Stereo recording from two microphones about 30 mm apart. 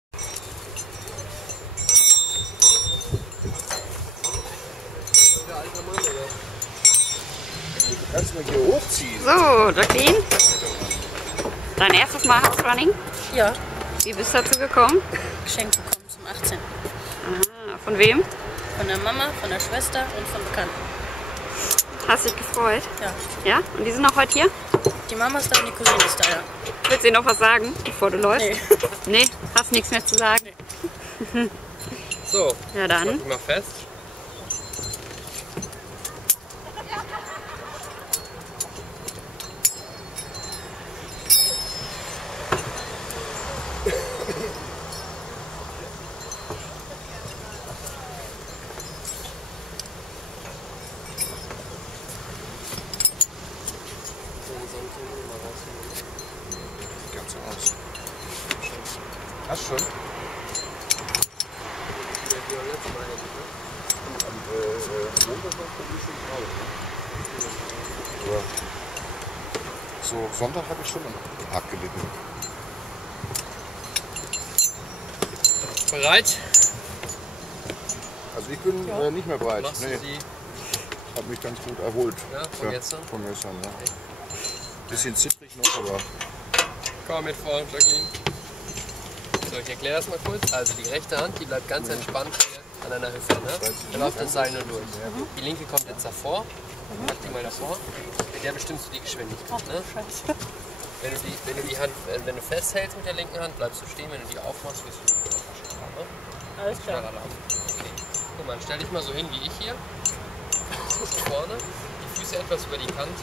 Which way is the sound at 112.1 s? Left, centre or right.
Centre.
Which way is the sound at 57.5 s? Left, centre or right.
Centre.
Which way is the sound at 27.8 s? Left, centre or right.
Centre.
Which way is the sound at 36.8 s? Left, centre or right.
Right.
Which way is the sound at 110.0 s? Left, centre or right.
Centre.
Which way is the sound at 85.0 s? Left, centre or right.
Centre.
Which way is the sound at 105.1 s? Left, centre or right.
Centre.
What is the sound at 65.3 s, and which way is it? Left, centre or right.
Vehicle, centre.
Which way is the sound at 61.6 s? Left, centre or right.
Centre.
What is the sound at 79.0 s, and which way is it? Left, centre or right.
Speech, centre.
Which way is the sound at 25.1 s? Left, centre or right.
Centre.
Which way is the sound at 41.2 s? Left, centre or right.
Centre.